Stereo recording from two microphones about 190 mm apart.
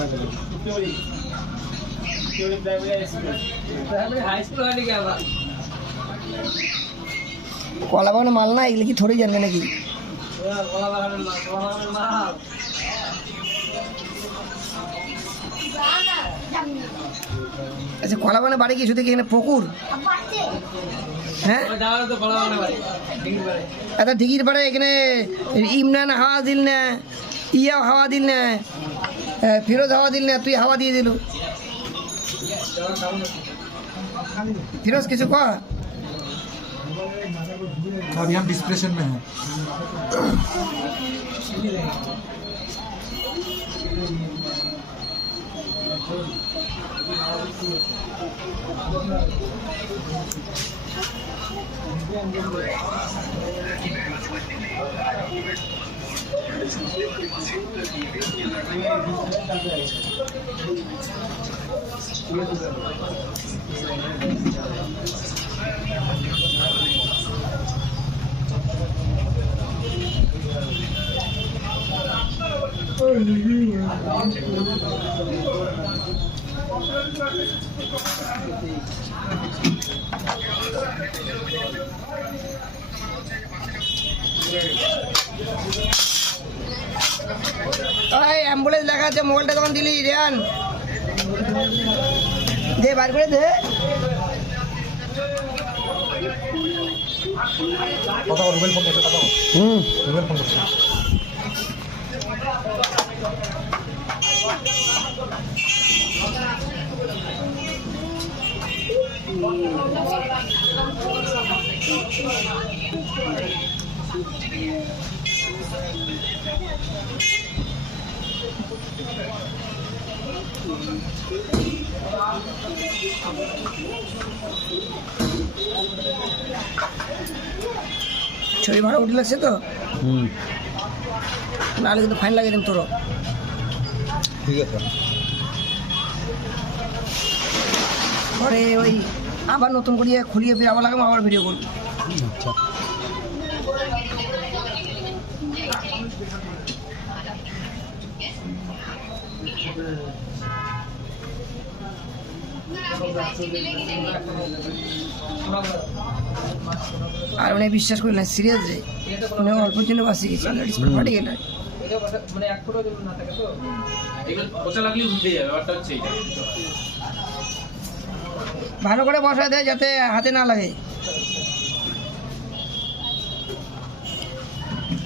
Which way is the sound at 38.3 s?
15° left (ahead or behind).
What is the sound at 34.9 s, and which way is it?
A man's voice, 50° right (ahead or behind).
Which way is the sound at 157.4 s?
65° right (ahead or behind).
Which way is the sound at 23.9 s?
60° right (ahead or behind).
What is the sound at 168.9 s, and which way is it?
A man's voice, 55° right (ahead or behind).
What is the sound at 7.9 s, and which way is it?
Speech, 35° right (ahead or behind).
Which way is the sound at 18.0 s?
65° right (ahead or behind).